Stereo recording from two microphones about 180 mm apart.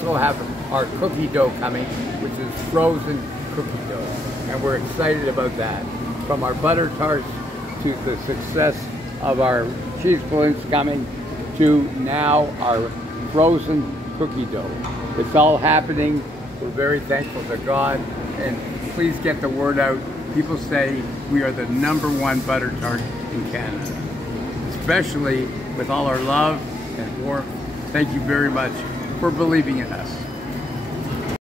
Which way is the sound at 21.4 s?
Centre (ahead or behind).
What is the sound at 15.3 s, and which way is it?
Speech, 10° right (ahead or behind).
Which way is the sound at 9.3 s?
10° right (ahead or behind).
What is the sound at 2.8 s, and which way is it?
Speech, 10° right (ahead or behind).